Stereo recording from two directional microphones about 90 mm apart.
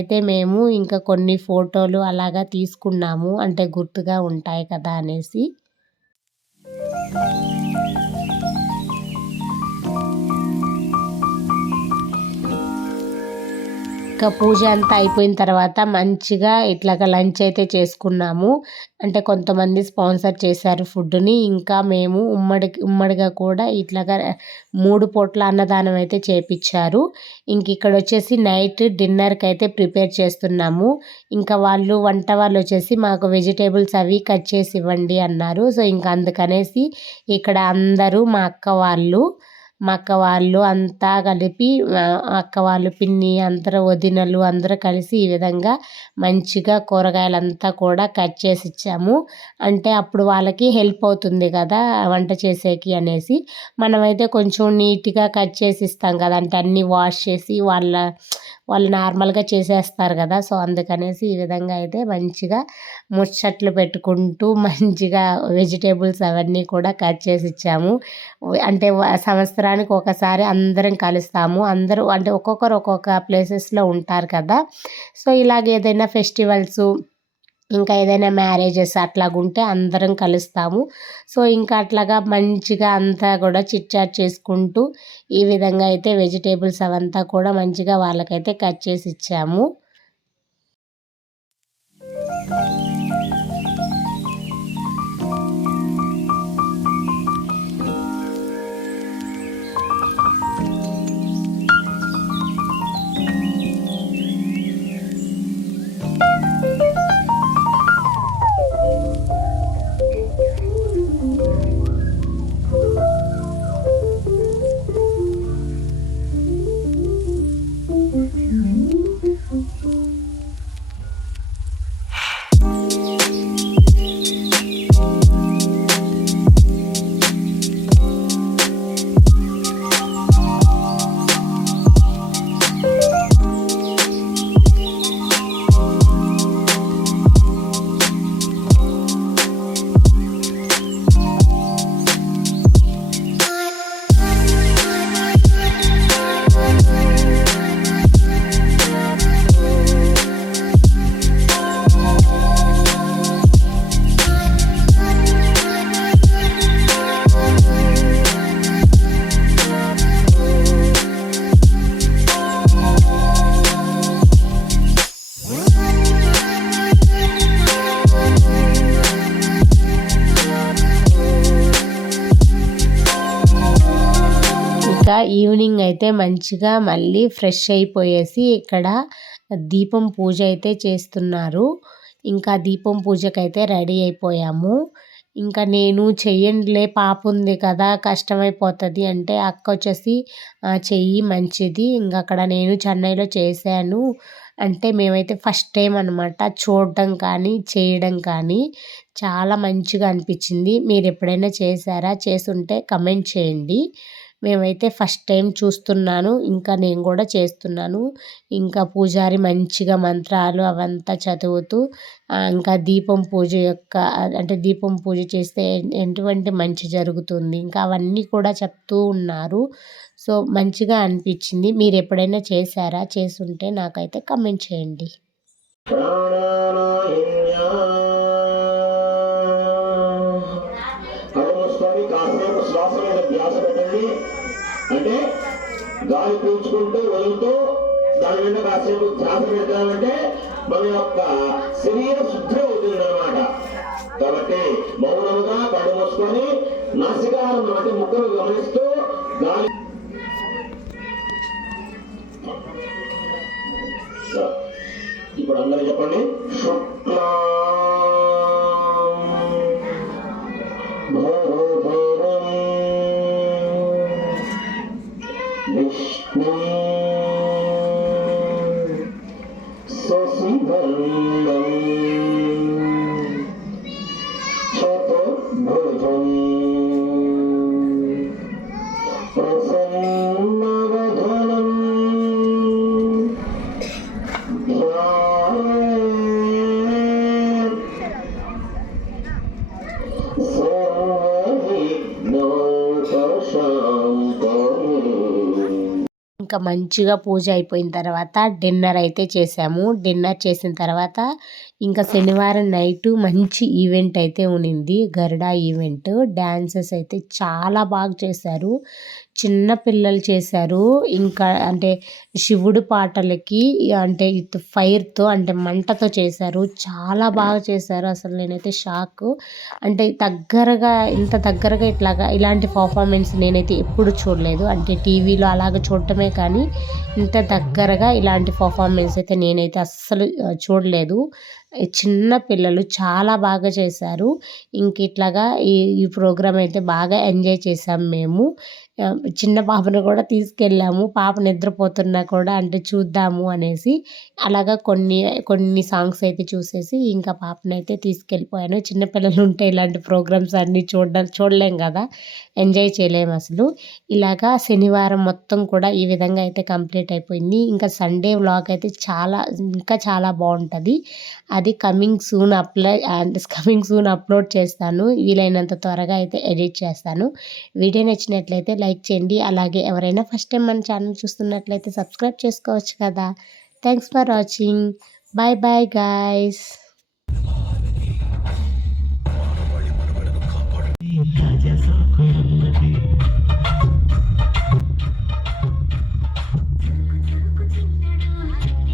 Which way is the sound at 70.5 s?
20° right (ahead or behind).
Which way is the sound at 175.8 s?
45° right (ahead or behind).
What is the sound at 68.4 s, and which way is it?
Speech, 30° right (ahead or behind).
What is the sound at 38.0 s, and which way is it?
A woman's voice, 40° right (ahead or behind).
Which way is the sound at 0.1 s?
45° right (ahead or behind).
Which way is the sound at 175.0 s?
50° right (ahead or behind).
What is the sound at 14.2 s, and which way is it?
Speech, 40° right (ahead or behind).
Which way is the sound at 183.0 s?
40° right (ahead or behind).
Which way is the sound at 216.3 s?
45° right (ahead or behind).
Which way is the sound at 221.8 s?
55° right (ahead or behind).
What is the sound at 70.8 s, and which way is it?
Speech, 30° right (ahead or behind).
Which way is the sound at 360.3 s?
45° right (ahead or behind).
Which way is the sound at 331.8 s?
40° right (ahead or behind).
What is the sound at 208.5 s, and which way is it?
Speech, 55° right (ahead or behind).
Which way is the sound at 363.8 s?
45° right (ahead or behind).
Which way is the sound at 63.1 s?
15° right (ahead or behind).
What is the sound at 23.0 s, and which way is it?
A woman's voice, 50° right (ahead or behind).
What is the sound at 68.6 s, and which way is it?
A woman's voice, 30° right (ahead or behind).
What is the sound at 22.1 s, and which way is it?
Speech, 25° right (ahead or behind).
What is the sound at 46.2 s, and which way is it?
Speech, 45° right (ahead or behind).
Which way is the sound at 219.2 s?
55° right (ahead or behind).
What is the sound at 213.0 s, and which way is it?
Speech, 35° right (ahead or behind).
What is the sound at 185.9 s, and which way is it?
Speech, 35° right (ahead or behind).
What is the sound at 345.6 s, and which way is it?
Speech, 45° right (ahead or behind).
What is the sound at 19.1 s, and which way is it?
Speech, 40° right (ahead or behind).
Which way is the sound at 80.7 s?
30° right (ahead or behind).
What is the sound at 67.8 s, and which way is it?
Speech, 20° right (ahead or behind).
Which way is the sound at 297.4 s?
35° right (ahead or behind).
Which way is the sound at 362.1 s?
35° right (ahead or behind).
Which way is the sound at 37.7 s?
25° right (ahead or behind).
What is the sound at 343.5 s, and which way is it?
Speech, 50° right (ahead or behind).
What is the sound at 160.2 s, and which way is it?
Music, centre (ahead or behind).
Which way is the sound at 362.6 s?
55° right (ahead or behind).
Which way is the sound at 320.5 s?
40° right (ahead or behind).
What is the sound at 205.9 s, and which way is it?
Speech, 50° right (ahead or behind).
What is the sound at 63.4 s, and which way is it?
A woman's voice, 40° right (ahead or behind).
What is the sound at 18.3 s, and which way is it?
Speech, 25° right (ahead or behind).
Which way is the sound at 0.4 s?
30° right (ahead or behind).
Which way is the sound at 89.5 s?
30° right (ahead or behind).